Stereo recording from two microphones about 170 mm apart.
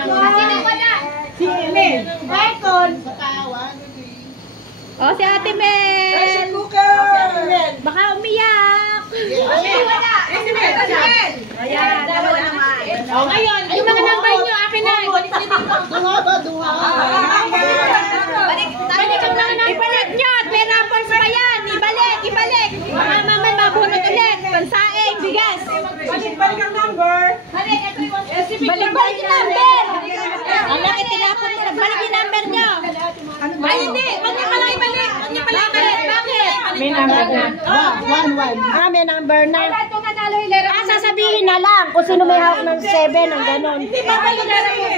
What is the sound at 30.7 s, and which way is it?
Children playing, 35° right (ahead or behind).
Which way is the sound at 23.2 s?
55° right (ahead or behind).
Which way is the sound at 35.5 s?
60° right (ahead or behind).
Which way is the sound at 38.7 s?
50° left (ahead or behind).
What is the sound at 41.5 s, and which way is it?
A woman's voice, 20° left (ahead or behind).